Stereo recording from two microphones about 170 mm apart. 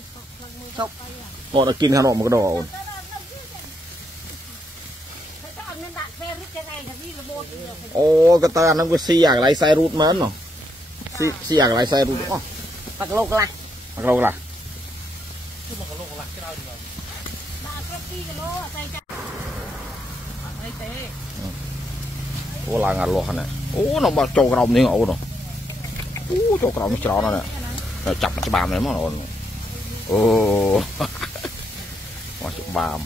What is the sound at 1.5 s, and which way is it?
Speech, 25° right (ahead or behind).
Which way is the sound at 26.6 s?
10° left (ahead or behind).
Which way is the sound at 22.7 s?
10° right (ahead or behind).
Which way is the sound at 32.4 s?
5° left (ahead or behind).